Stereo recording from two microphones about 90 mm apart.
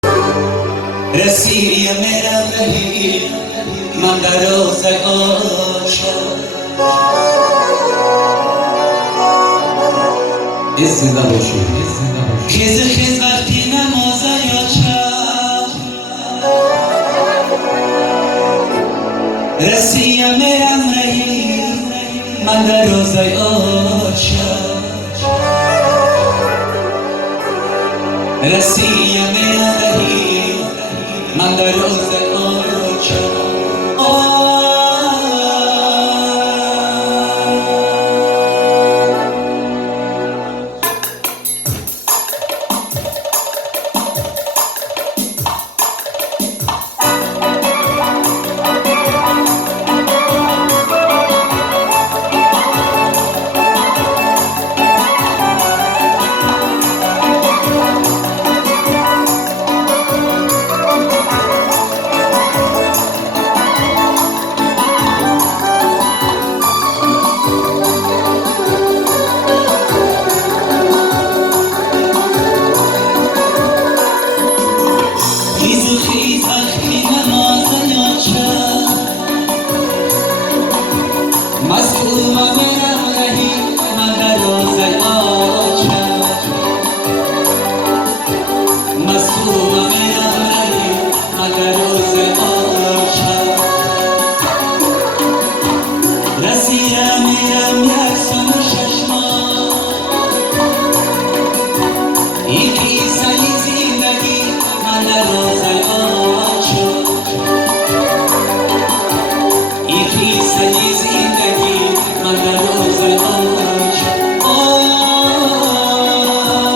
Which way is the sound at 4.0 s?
40° right (ahead or behind).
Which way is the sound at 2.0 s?
35° right (ahead or behind).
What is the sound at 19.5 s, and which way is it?
Music, 30° right (ahead or behind).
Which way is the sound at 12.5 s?
35° right (ahead or behind).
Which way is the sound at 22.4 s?
25° right (ahead or behind).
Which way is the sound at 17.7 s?
30° right (ahead or behind).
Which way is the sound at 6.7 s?
35° right (ahead or behind).